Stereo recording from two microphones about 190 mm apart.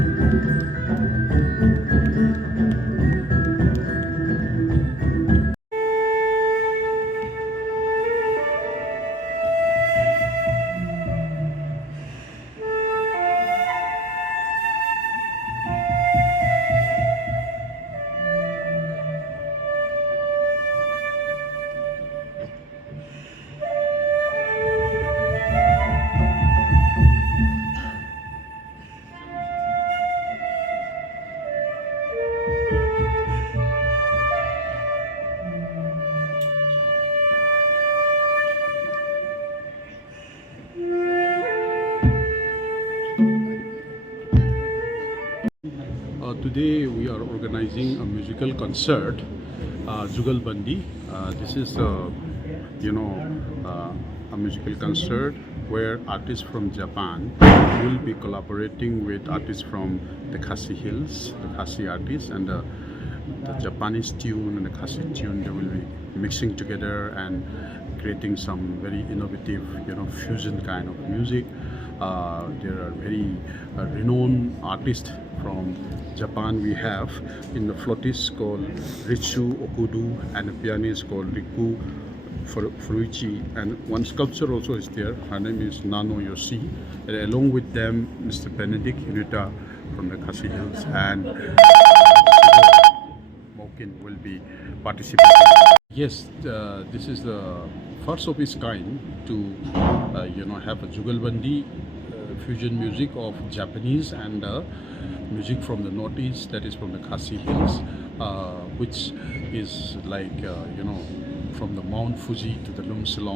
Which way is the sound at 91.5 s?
45° right (ahead or behind).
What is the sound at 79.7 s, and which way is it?
Speech, 25° left (ahead or behind).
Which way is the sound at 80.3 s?
5° left (ahead or behind).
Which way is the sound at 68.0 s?
5° left (ahead or behind).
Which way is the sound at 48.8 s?
5° left (ahead or behind).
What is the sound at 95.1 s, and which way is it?
Speech, 45° right (ahead or behind).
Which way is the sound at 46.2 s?
5° left (ahead or behind).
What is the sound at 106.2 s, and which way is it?
Speech, 5° left (ahead or behind).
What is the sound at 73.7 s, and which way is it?
Speech, 5° left (ahead or behind).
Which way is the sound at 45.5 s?
Centre (ahead or behind).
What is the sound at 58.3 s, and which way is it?
Speech, 5° left (ahead or behind).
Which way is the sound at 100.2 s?
5° left (ahead or behind).